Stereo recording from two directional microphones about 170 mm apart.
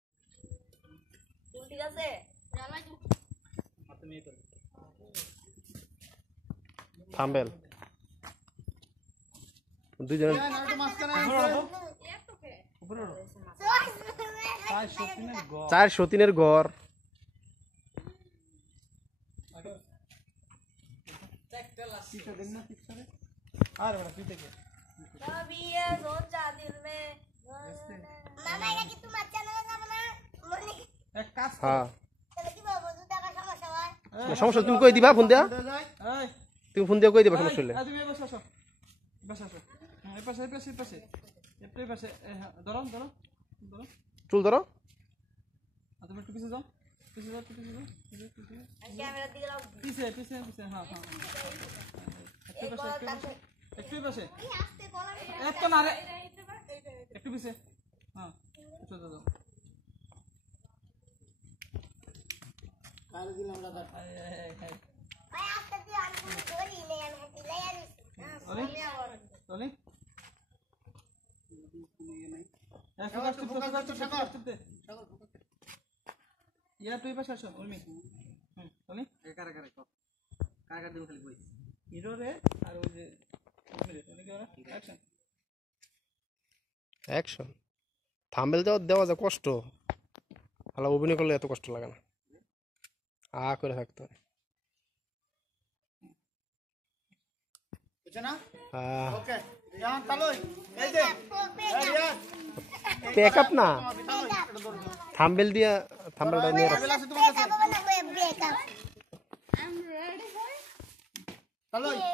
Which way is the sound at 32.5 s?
10° right (ahead or behind).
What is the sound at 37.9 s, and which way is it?
Speech, 65° right (ahead or behind).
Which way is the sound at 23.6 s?
65° right (ahead or behind).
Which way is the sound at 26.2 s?
10° right (ahead or behind).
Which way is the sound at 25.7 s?
5° left (ahead or behind).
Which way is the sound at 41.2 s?
75° right (ahead or behind).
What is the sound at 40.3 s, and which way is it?
Speech, 65° right (ahead or behind).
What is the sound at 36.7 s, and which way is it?
A man's voice, 5° right (ahead or behind).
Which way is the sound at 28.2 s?
10° right (ahead or behind).